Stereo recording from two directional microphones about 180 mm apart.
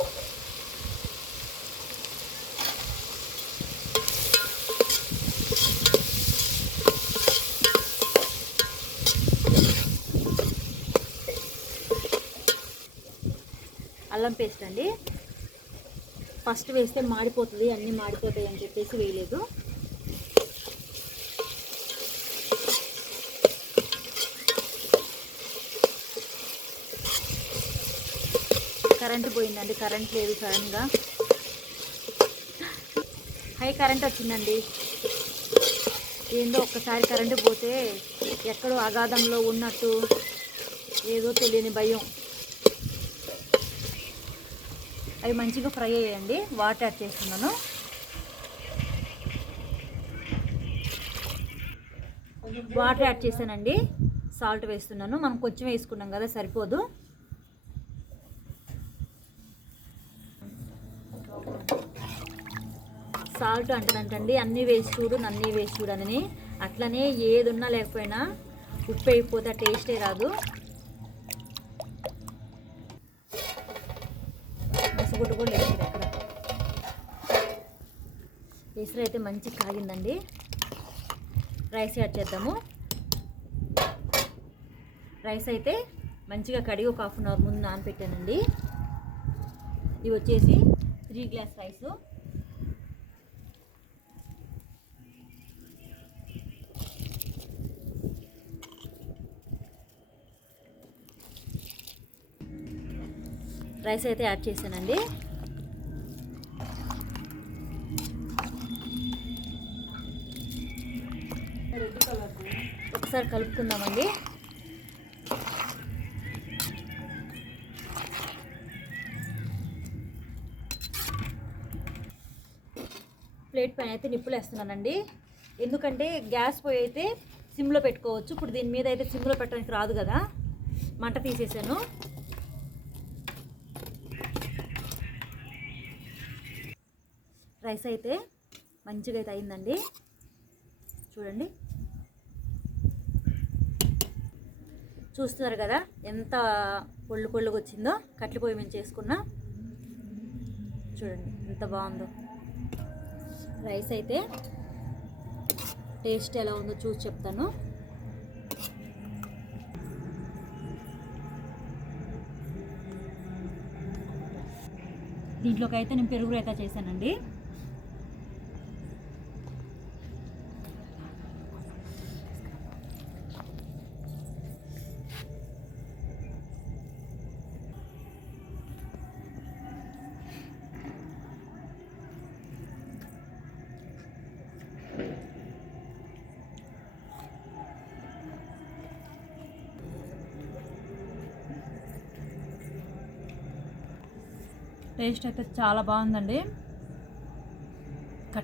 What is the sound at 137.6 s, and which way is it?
A woman's voice, 10° right (ahead or behind).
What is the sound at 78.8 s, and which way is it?
A woman's voice, 5° right (ahead or behind).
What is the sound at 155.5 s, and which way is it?
Speech, 20° right (ahead or behind).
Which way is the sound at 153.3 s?
25° right (ahead or behind).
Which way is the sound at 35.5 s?
25° right (ahead or behind).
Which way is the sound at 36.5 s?
10° right (ahead or behind).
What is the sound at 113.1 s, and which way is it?
A woman's voice, centre (ahead or behind).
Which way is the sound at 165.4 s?
35° right (ahead or behind).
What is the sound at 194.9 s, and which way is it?
A woman's voice, 35° right (ahead or behind).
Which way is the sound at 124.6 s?
Centre (ahead or behind).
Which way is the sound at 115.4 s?
45° right (ahead or behind).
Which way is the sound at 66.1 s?
10° right (ahead or behind).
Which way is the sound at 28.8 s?
10° right (ahead or behind).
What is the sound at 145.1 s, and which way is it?
A woman's voice, 10° right (ahead or behind).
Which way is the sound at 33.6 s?
10° right (ahead or behind).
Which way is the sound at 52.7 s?
10° right (ahead or behind).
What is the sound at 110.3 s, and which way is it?
Music, 5° right (ahead or behind).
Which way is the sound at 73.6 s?
30° right (ahead or behind).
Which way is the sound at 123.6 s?
Centre (ahead or behind).